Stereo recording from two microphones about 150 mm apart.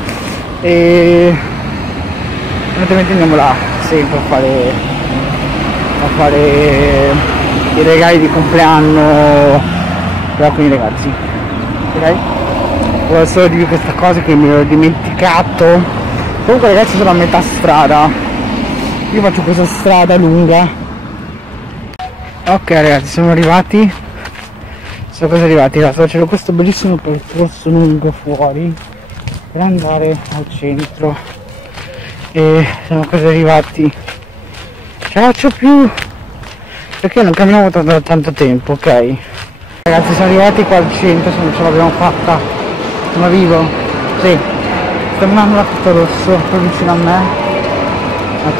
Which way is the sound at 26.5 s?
40° left (ahead or behind).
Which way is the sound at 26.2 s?
15° left (ahead or behind).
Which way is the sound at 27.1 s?
55° left (ahead or behind).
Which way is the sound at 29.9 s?
55° left (ahead or behind).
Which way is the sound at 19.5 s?
40° left (ahead or behind).